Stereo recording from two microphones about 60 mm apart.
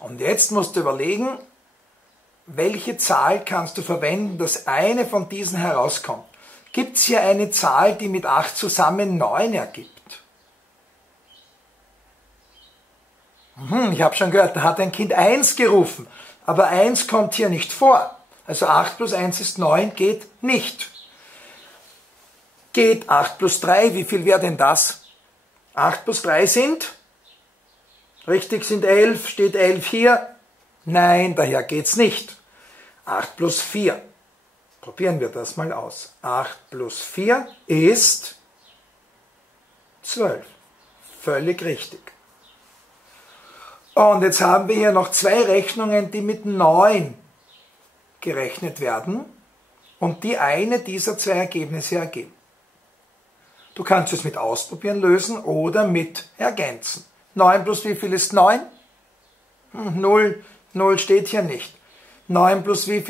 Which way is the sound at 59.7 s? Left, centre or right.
Left.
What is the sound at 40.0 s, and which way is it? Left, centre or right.
Speech, left.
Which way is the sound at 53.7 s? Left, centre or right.
Left.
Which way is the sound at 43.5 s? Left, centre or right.
Left.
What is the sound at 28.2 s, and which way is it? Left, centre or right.
Speech, left.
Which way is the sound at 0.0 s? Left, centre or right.
Left.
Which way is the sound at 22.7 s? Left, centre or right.
Left.